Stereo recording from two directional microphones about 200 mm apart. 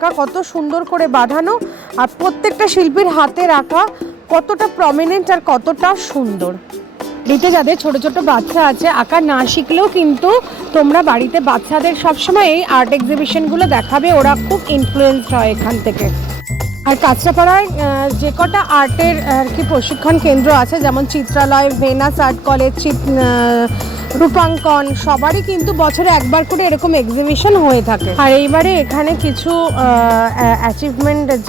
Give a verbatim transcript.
কত সুন্দর করে বাঁধানো, আর প্রত্যেকটা শিল্পীর হাতে রাখা কতটা প্রমিনেন্ট আর কতটা সুন্দর। বাড়িতে যাদের ছোট ছোট বাচ্চা আছে, আঁকা না শিখলেও কিন্তু তোমরা বাড়িতে বাচ্চাদের সবসময় এই আর্ট এক্সিবিশনগুলো দেখাবে, ওরা খুব ইনফ্লুয়েন্সড হয় এখান থেকে। আর কাঁচরাপাড়ায় যে কটা আর্টের আর কি প্রশিক্ষণ কেন্দ্র আছে, যেমন চিত্রালয়, ভেনাস আর্ট কলেজ, রূপাঙ্কন, সবারই কিন্তু বছরে একবার করে এরকম এক্সিবিশন হয়ে থাকে। আর এইবারে এখানে কিছু অ্যাচিভমেন্ট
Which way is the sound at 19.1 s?
20° left (ahead or behind).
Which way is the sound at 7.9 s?
5° right (ahead or behind).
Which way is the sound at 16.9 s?
20° right (ahead or behind).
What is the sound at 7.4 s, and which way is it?
A woman's voice, 15° right (ahead or behind).